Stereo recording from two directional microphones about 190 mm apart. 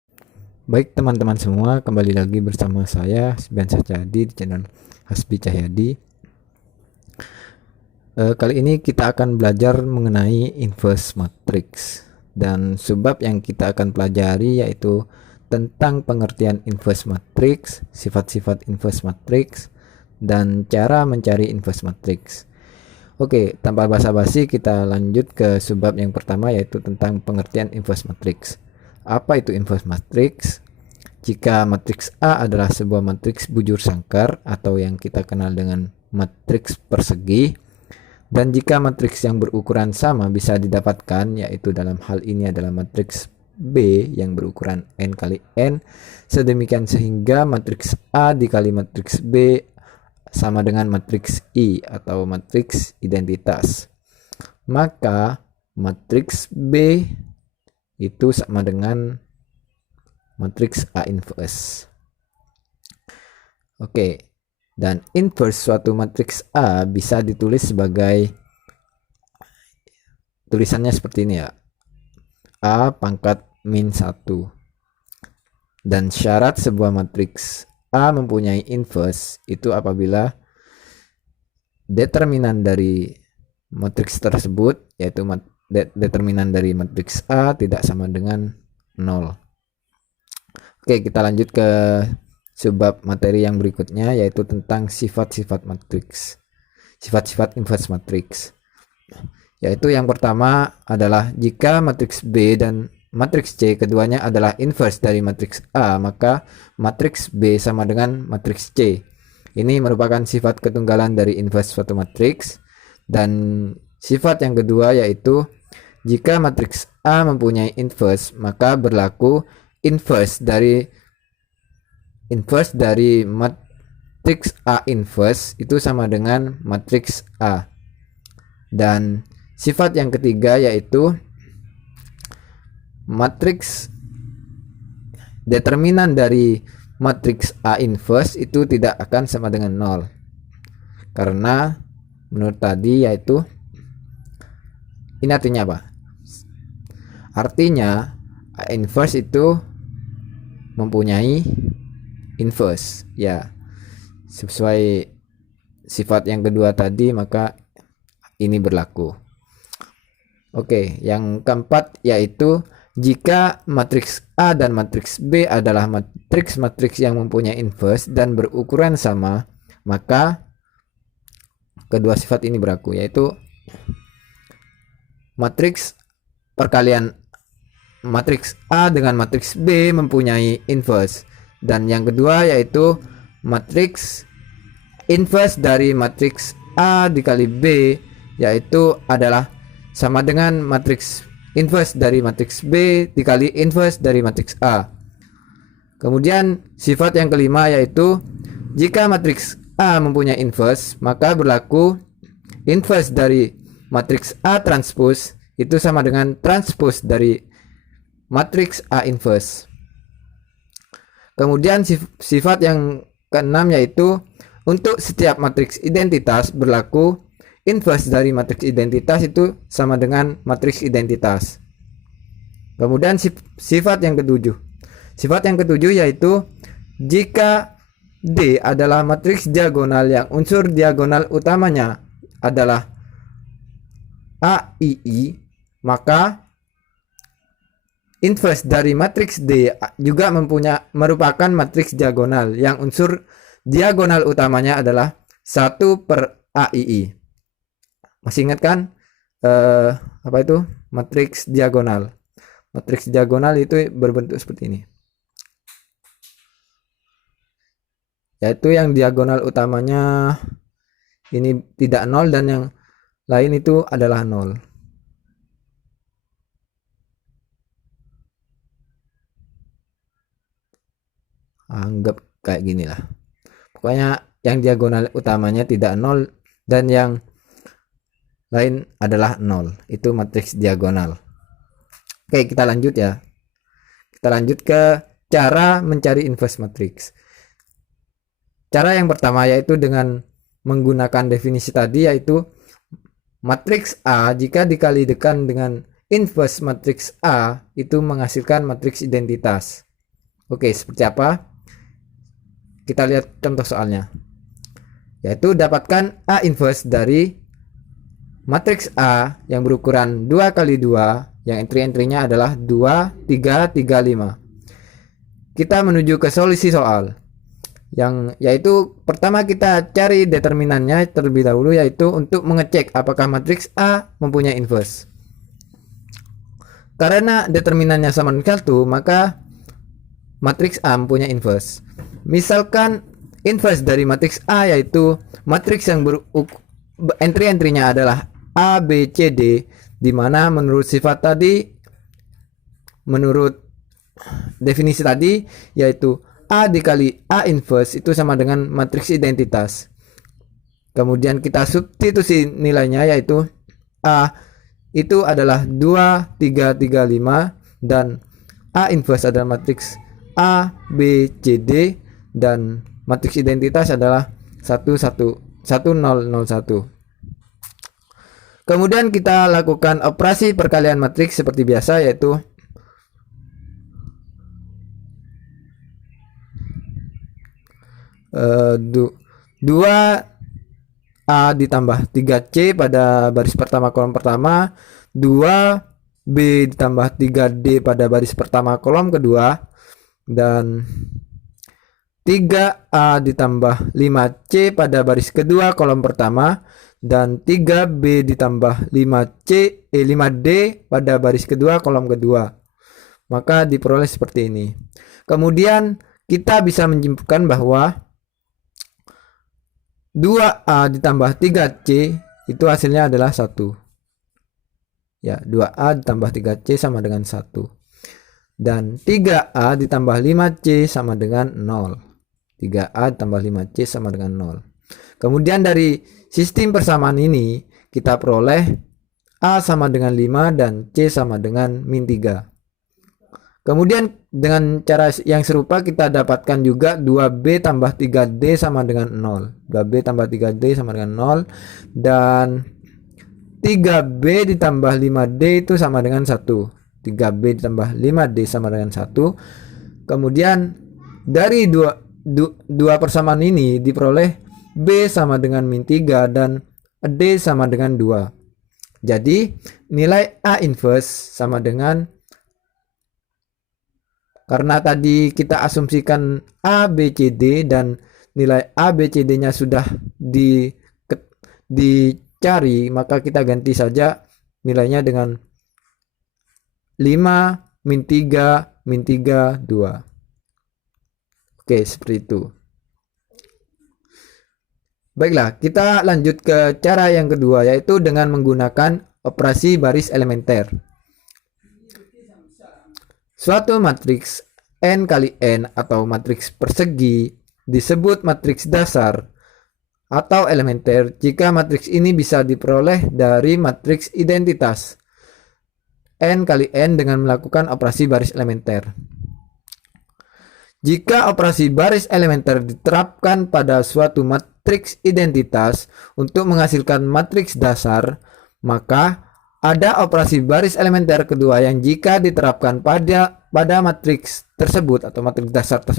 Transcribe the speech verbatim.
Baik teman-teman semua, kembali lagi bersama saya Ben Satyadi di channel Hasbi Cahyadi. E, kali ini kita akan belajar mengenai inverse matrix, dan subbab yang kita akan pelajari yaitu tentang pengertian inverse matrix, sifat-sifat inverse matrix, dan cara mencari inverse matrix. Oke, tanpa basa-basi kita lanjut ke subbab yang pertama, yaitu tentang pengertian inverse matrix. Apa itu inverse matrix? Jika matriks A adalah sebuah matriks bujur sangkar atau yang kita kenal dengan matriks persegi, dan jika matriks yang berukuran sama bisa didapatkan, yaitu dalam hal ini adalah matriks B yang berukuran n kali n, sedemikian sehingga matriks A dikali matriks B sama dengan matriks I atau matriks identitas, maka matriks B itu sama dengan matriks A inverse. Oke, dan inverse suatu matriks A bisa ditulis sebagai, tulisannya seperti ini ya, A pangkat min satu. Dan syarat sebuah matriks A mempunyai inverse itu apabila determinan dari matriks tersebut, yaitu mat determinan dari matriks A tidak sama dengan nol. Oke, kita lanjut ke subbab materi yang berikutnya, yaitu tentang sifat-sifat matriks, sifat-sifat inverse matrix. Yaitu yang pertama adalah jika matriks B dan matriks C keduanya adalah inverse dari matriks A, maka matriks B sama dengan matriks C. Ini merupakan sifat ketunggalan dari inverse suatu matriks. Dan sifat yang kedua yaitu jika matriks A mempunyai inverse, maka berlaku inverse dari inverse dari matriks A inverse itu sama dengan matriks A. Dan sifat yang ketiga yaitu matriks determinan dari matriks A inverse itu tidak akan sama dengan nol. Karena menurut tadi yaitu ini artinya apa? Artinya A inverse itu mempunyai inverse, ya sesuai sifat yang kedua tadi, maka ini berlaku. Oke, yang keempat yaitu jika matriks A dan matriks B adalah matriks-matriks yang mempunyai inverse dan berukuran sama, maka kedua sifat ini berlaku, yaitu matriks perkalian matriks A dengan matriks B mempunyai inverse, dan yang kedua yaitu matriks inverse dari matriks A dikali B yaitu adalah sama dengan matriks inverse dari matriks B dikali inverse dari matriks A. Kemudian sifat yang kelima yaitu jika matriks A mempunyai inverse, maka berlaku inverse dari matriks A transpose itu sama dengan transpose dari matriks A inverse. Kemudian sif sifat yang keenam yaitu untuk setiap matriks identitas berlaku inverse dari matriks identitas itu sama dengan matriks identitas. Kemudian sif sifat yang ketujuh. Sifat yang ketujuh yaitu jika D adalah matriks diagonal yang unsur diagonal utamanya adalah A I I, maka inverse dari matriks D juga mempunyai merupakan matriks diagonal yang unsur diagonal utamanya adalah satu per A I I. Masih ingat kan uh, apa itu matriks diagonal? Matriks diagonal itu berbentuk seperti ini, yaitu yang diagonal utamanya ini tidak nol dan yang lain itu adalah nol. Anggap kayak gini lah. Pokoknya yang diagonal utamanya tidak nol dan yang lain adalah nol. Itu matriks diagonal. Oke, kita lanjut ya. Kita lanjut ke cara mencari inverse matriks. Cara yang pertama yaitu dengan menggunakan definisi tadi, yaitu matriks A jika dikalikan dengan inverse matriks A itu menghasilkan matriks identitas. Oke, seperti apa? Kita lihat contoh soalnya. Yaitu dapatkan A inverse dari matriks A yang berukuran dua kali dua, yang entry-entrynya adalah dua, tiga, tiga, lima. Kita menuju ke solusi soal. Yang yaitu pertama kita cari determinannya terlebih dahulu, yaitu untuk mengecek apakah matriks A mempunyai inverse. Karena determinannya sama dengan satu, maka matriks A mempunyai inverse. Misalkan inverse dari matriks A yaitu matriks yang entry-entrynya adalah A, B, C, D, di mana menurut sifat tadi, menurut definisi tadi, yaitu A dikali A inverse itu sama dengan matriks identitas. Kemudian kita substitusi nilainya, yaitu A itu adalah dua, tiga, tiga, lima dan A inverse adalah matriks A, B, C, D dan matriks identitas adalah satu, satu, satu, nol, nol, satu. Kemudian kita lakukan operasi perkalian matriks seperti biasa, yaitu uh, dua A ditambah tiga C pada baris pertama kolom pertama, dua B ditambah tiga D pada baris pertama kolom kedua, dan tiga A ditambah lima C pada baris kedua kolom pertama, dan tiga B ditambah lima C eh, lima D pada baris kedua kolom kedua. Maka diperoleh seperti ini. Kemudian kita bisa menyimpulkan bahwa dua A ditambah tiga C itu hasilnya adalah satu. Ya, dua A ditambah tiga C sama dengan satu. Dan tiga A ditambah lima C sama dengan nol. tiga A ditambah lima C sama dengan nol. Kemudian dari sistem persamaan ini kita peroleh A sama dengan lima dan C sama dengan min tiga. Kemudian dengan cara yang serupa kita dapatkan juga dua B tambah tiga D sama dengan nol. dua B tambah tiga D sama dengan nol. Dan tiga B ditambah lima D itu sama dengan satu. tiga B ditambah lima D sama dengan satu. Kemudian dari dua, du, dua persamaan ini diperoleh B sama dengan min tiga dan D sama dengan dua. Jadi nilai A inverse sama dengan, karena tadi kita asumsikan A, B, C, D dan nilai A, B, C, D nya sudah di, ke, dicari, maka kita ganti saja nilainya dengan lima, min tiga, min tiga, dua. Oke, seperti itu. Baiklah, kita lanjut ke cara yang kedua, yaitu dengan menggunakan operasi baris elementer. Suatu matriks N kali N atau matriks persegi disebut matriks dasar atau elementer jika matriks ini bisa diperoleh dari matriks identitas N kali N dengan melakukan operasi baris elementer. Jika operasi baris elementer diterapkan pada suatu matriks identitas untuk menghasilkan matriks dasar, maka ada operasi baris elementer kedua yang jika diterapkan pada pada matriks tersebut atau matriks dasar tersebut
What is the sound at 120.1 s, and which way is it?
Speech, 35° left (ahead or behind).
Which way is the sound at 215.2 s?
35° left (ahead or behind).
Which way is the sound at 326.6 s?
35° left (ahead or behind).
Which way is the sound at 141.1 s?
35° left (ahead or behind).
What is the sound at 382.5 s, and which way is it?
Speech, 40° left (ahead or behind).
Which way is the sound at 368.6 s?
40° left (ahead or behind).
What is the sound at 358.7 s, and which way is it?
Speech, 35° left (ahead or behind).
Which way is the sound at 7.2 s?
35° left (ahead or behind).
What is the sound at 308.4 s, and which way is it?
Speech, 30° left (ahead or behind).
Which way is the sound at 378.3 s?
40° left (ahead or behind).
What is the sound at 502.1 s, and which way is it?
Speech, 35° left (ahead or behind).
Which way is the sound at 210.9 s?
35° left (ahead or behind).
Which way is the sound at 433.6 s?
35° left (ahead or behind).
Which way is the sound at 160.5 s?
35° left (ahead or behind).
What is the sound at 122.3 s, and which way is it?
Speech, 30° left (ahead or behind).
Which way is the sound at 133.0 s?
30° left (ahead or behind).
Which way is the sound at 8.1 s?
35° left (ahead or behind).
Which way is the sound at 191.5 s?
35° left (ahead or behind).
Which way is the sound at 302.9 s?
35° left (ahead or behind).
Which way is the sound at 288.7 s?
35° left (ahead or behind).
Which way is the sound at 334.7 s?
35° left (ahead or behind).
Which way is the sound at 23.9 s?
35° left (ahead or behind).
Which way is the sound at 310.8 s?
35° left (ahead or behind).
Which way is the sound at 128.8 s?
30° left (ahead or behind).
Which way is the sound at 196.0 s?
35° left (ahead or behind).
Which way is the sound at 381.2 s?
45° left (ahead or behind).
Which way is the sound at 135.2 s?
35° left (ahead or behind).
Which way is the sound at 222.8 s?
35° left (ahead or behind).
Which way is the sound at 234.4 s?
30° left (ahead or behind).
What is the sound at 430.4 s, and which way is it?
Speech, 40° left (ahead or behind).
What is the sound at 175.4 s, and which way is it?
Speech, 35° left (ahead or behind).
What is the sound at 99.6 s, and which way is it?
Speech, 35° left (ahead or behind).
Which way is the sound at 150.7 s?
30° left (ahead or behind).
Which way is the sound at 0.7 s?
35° left (ahead or behind).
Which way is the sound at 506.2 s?
35° left (ahead or behind).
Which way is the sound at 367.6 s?
40° left (ahead or behind).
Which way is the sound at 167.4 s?
35° left (ahead or behind).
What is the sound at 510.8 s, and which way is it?
Speech, 35° left (ahead or behind).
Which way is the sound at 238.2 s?
30° left (ahead or behind).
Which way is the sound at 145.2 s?
35° left (ahead or behind).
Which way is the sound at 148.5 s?
35° left (ahead or behind).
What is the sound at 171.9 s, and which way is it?
Speech, 35° left (ahead or behind).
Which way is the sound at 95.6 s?
30° left (ahead or behind).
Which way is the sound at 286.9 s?
35° left (ahead or behind).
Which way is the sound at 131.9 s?
30° left (ahead or behind).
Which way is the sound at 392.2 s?
40° left (ahead or behind).